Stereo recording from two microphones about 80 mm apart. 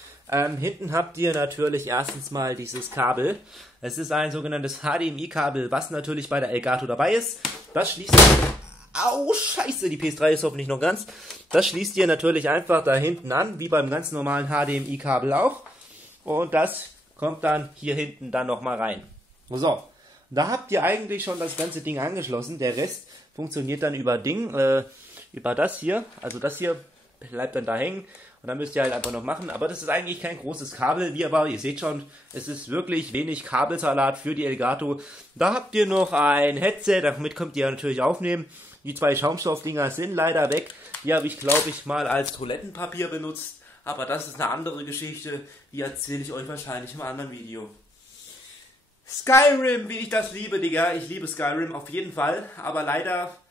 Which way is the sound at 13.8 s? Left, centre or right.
Right.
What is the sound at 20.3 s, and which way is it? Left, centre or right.
Speech, right.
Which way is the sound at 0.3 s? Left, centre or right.
Right.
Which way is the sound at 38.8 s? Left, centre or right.
Right.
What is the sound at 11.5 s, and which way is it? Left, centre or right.
Speech, centre.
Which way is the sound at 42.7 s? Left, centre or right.
Left.